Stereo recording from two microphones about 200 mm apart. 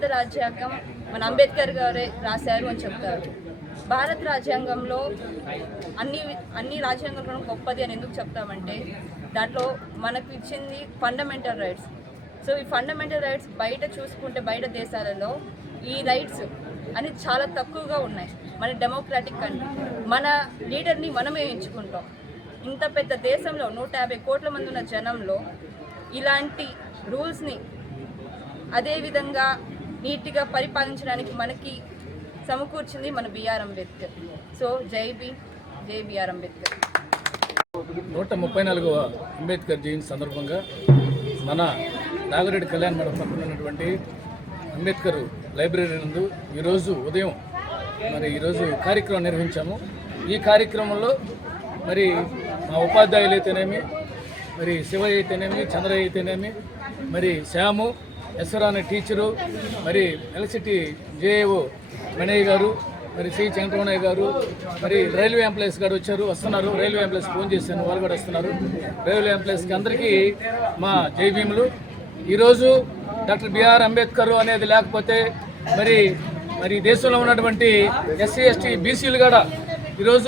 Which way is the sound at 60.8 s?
Centre (ahead or behind).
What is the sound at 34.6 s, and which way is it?
Speech, 5° right (ahead or behind).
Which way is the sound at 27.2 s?
30° right (ahead or behind).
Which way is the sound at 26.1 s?
5° right (ahead or behind).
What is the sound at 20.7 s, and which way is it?
A woman's voice, 30° right (ahead or behind).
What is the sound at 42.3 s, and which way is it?
A man's voice, centre (ahead or behind).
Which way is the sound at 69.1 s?
Centre (ahead or behind).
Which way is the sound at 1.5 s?
30° right (ahead or behind).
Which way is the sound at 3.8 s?
5° right (ahead or behind).